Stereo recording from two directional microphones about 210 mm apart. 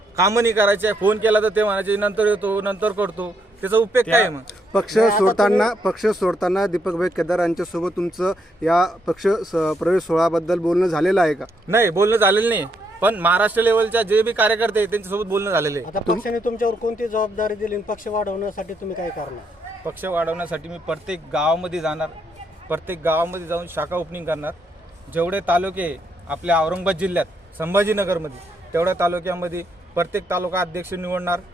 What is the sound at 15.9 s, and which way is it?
Speech, 40° left (ahead or behind).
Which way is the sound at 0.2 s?
15° right (ahead or behind).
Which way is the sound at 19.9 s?
10° right (ahead or behind).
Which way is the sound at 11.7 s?
10° right (ahead or behind).